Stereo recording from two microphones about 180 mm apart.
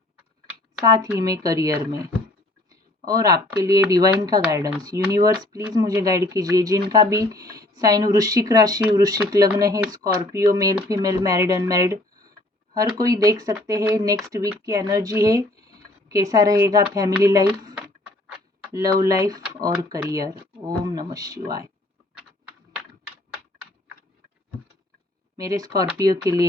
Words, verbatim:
साथ ही में करियर में। और आपके लिए डिवाइन का गाइडेंस, यूनिवर्स प्लीज मुझे गाइड कीजिए। जिनका भी साइन वृश्चिक राशि, वृश्चिक लग्न है, Scorpio, male female, married unmarried, हर कोई देख सकते हैं। नेक्स्ट वीक की एनर्जी है, कैसा रहेगा फैमिली लाइफ, लव लाइफ और करियर। ओम नमः शिवाय। मेरे स्कॉर्पियो के लिए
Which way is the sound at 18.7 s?
20° right (ahead or behind).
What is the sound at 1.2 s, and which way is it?
Speech, 20° right (ahead or behind).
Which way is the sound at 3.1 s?
20° right (ahead or behind).